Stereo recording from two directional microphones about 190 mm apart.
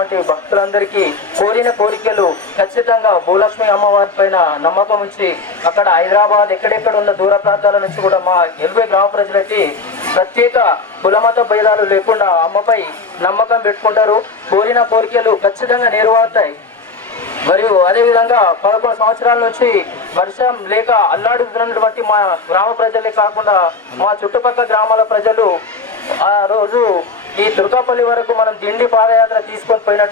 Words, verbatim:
భక్తులందరికీ కోరిన కోరికలు ఖచ్చితంగా భూలక్ష్మి అమ్మవారి పైన నమ్మకం ఉంచి అక్కడ హైదరాబాద్ ఎక్కడెక్కడ ఉన్న దూర ప్రాంతాల నుంచి కూడా మా ఎల్బీ గ్రామ ప్రజలకి ప్రత్యేక కులమత భేదాలు లేకుండా అమ్మపై నమ్మకం పెట్టుకుంటారు. కోరిన కోరికలు ఖచ్చితంగా నెరవేరుతాయి. మరియు అదేవిధంగా పదకొండు సంవత్సరాల నుంచి వర్షం లేక అల్లాడుతున్నటువంటి మా గ్రామ ప్రజలే కాకుండా మా చుట్టుపక్కల గ్రామాల ప్రజలు ఆ రోజు ఈ దుర్గాపల్లి వరకు మనం దిండి పాదయాత్ర తీసుకొని పోయినట్టు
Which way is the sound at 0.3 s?
20° left (ahead or behind).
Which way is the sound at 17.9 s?
10° left (ahead or behind).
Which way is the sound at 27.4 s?
10° left (ahead or behind).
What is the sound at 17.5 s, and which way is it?
Speech, 30° left (ahead or behind).